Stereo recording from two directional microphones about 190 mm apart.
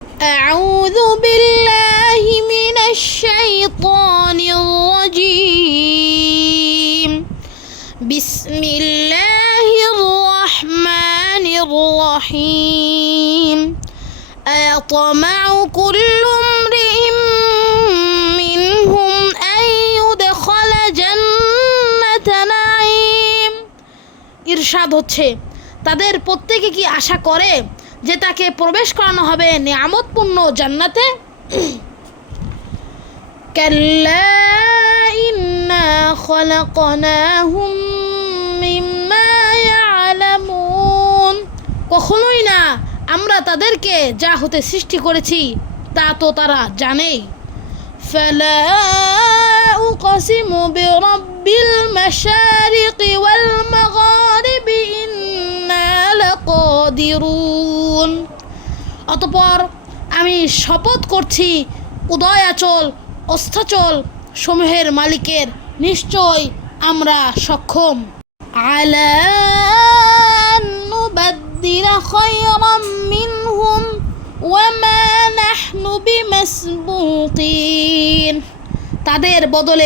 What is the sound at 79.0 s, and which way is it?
A woman's voice, 40° left (ahead or behind).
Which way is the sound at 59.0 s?
50° left (ahead or behind).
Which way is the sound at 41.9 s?
45° left (ahead or behind).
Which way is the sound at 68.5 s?
45° left (ahead or behind).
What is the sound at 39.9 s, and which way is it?
Female singing, 45° left (ahead or behind).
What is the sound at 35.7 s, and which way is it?
A woman's voice, 50° left (ahead or behind).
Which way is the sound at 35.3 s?
35° left (ahead or behind).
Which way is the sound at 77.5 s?
40° left (ahead or behind).